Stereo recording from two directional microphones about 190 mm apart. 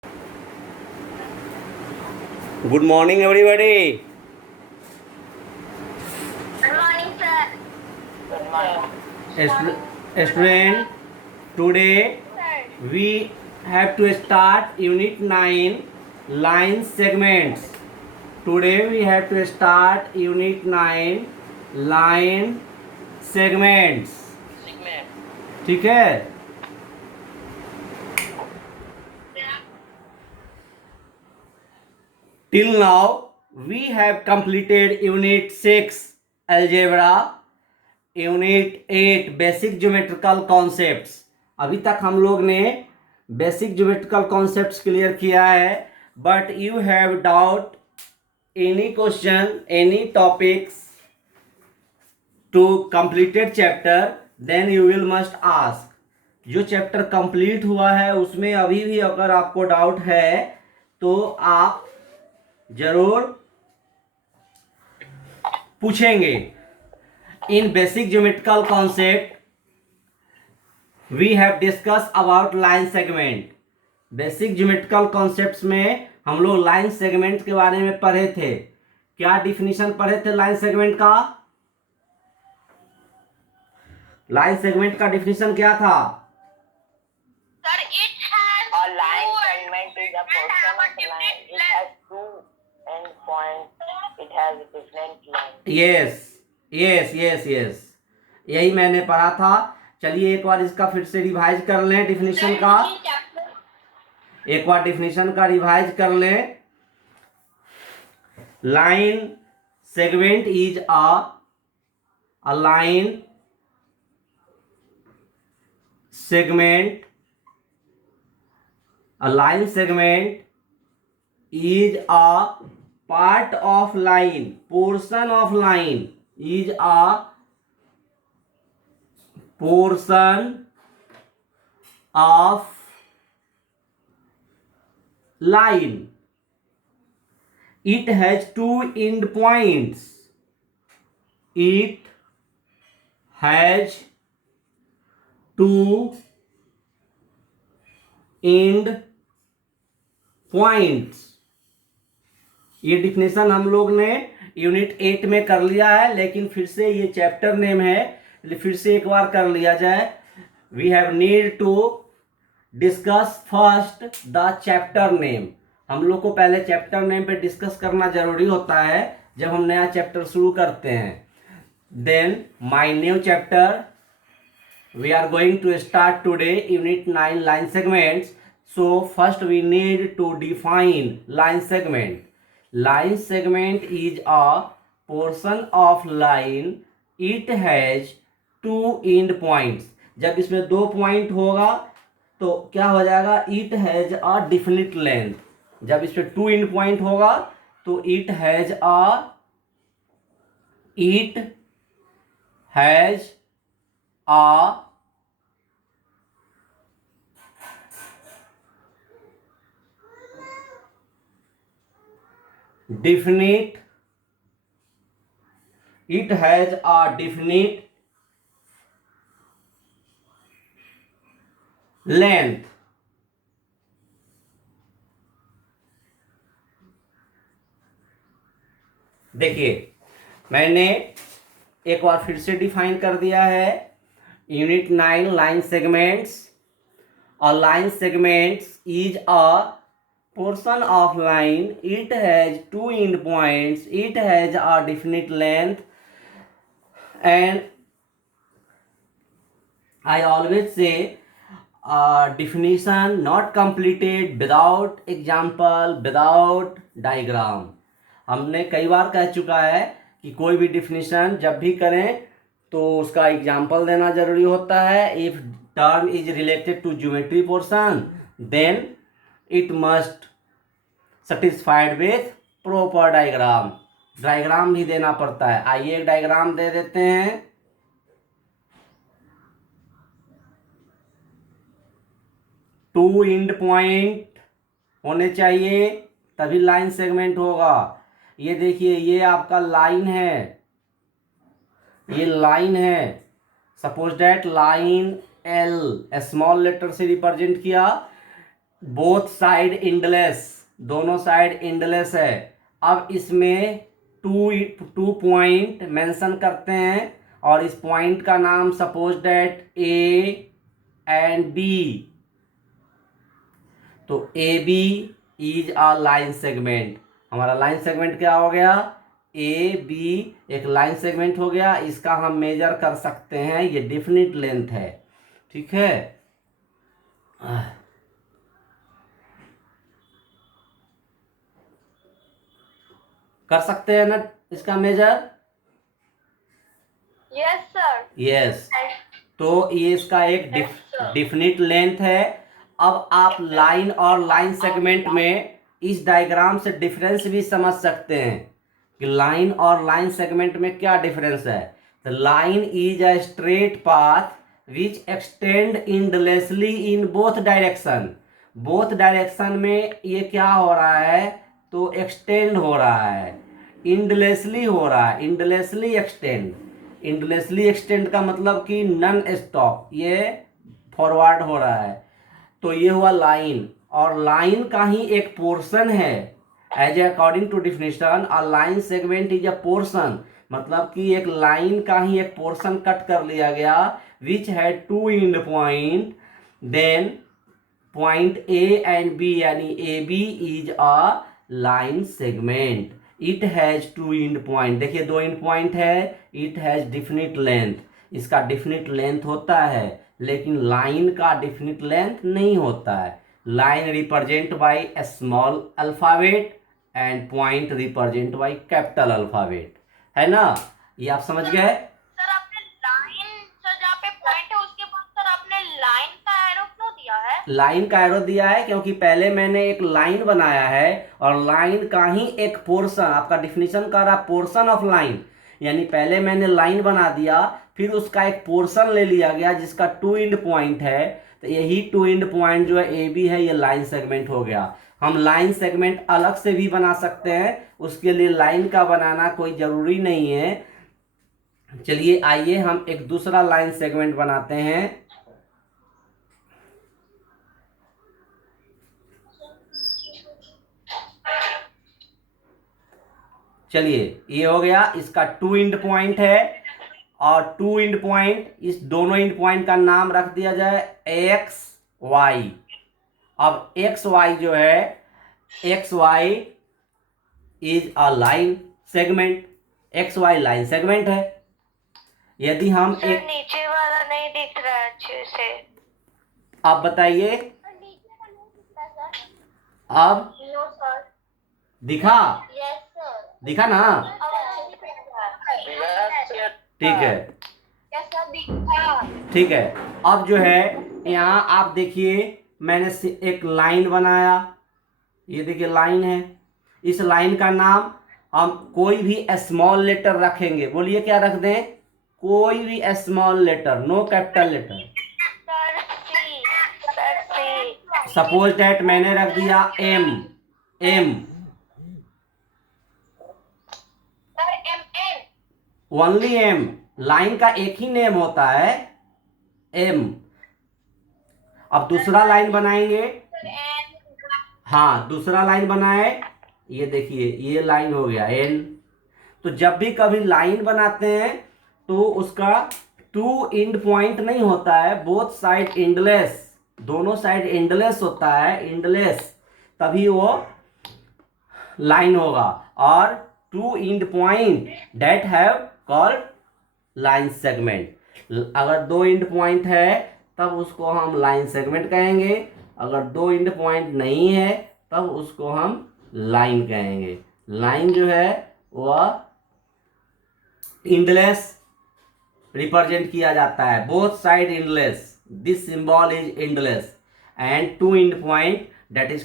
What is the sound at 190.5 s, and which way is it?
Speech, 40° right (ahead or behind).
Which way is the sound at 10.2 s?
30° right (ahead or behind).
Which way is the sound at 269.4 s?
30° right (ahead or behind).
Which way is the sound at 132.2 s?
30° right (ahead or behind).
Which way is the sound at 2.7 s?
40° right (ahead or behind).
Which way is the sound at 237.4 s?
40° right (ahead or behind).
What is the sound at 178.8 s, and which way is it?
Speech, 40° right (ahead or behind).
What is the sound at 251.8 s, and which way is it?
Speech, 30° right (ahead or behind).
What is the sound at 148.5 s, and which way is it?
Speech, 25° right (ahead or behind).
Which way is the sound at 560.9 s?
30° right (ahead or behind).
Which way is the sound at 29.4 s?
35° right (ahead or behind).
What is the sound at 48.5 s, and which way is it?
Speech, 50° right (ahead or behind).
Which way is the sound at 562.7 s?
30° right (ahead or behind).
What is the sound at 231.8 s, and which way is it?
Speech, 45° right (ahead or behind).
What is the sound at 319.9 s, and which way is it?
Speech, 35° right (ahead or behind).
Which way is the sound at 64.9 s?
35° right (ahead or behind).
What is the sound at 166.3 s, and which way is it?
Speech, 45° right (ahead or behind).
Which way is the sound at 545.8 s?
35° right (ahead or behind).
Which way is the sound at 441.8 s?
35° right (ahead or behind).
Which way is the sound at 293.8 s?
35° right (ahead or behind).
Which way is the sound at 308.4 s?
35° right (ahead or behind).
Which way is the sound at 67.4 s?
35° right (ahead or behind).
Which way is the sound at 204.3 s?
30° right (ahead or behind).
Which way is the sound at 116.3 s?
30° right (ahead or behind).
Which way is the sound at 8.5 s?
35° right (ahead or behind).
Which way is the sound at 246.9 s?
45° right (ahead or behind).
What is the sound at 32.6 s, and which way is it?
Speech, 35° right (ahead or behind).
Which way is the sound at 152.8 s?
30° right (ahead or behind).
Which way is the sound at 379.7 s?
35° right (ahead or behind).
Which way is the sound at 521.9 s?
35° right (ahead or behind).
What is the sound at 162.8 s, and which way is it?
Speech, 40° right (ahead or behind).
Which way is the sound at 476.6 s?
35° right (ahead or behind).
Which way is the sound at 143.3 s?
30° right (ahead or behind).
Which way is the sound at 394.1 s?
35° right (ahead or behind).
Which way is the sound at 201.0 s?
35° right (ahead or behind).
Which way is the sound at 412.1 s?
35° right (ahead or behind).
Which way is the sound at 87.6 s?
35° right (ahead or behind).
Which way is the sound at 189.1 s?
35° right (ahead or behind).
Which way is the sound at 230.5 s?
45° right (ahead or behind).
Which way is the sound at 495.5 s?
25° right (ahead or behind).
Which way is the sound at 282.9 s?
30° right (ahead or behind).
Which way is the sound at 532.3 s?
35° right (ahead or behind).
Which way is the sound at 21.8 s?
25° right (ahead or behind).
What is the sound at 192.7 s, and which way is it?
Speech, 35° right (ahead or behind).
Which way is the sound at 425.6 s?
35° right (ahead or behind).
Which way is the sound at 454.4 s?
35° right (ahead or behind).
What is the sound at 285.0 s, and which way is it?
Speech, 30° right (ahead or behind).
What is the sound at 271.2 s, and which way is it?
Speech, 30° right (ahead or behind).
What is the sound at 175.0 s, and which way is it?
Speech, 35° right (ahead or behind).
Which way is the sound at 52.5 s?
40° right (ahead or behind).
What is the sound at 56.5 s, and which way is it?
Speech, 35° right (ahead or behind).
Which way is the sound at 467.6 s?
35° right (ahead or behind).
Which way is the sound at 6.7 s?
35° right (ahead or behind).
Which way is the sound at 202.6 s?
35° right (ahead or behind).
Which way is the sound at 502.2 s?
35° right (ahead or behind).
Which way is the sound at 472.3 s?
35° right (ahead or behind).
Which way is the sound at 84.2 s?
40° right (ahead or behind).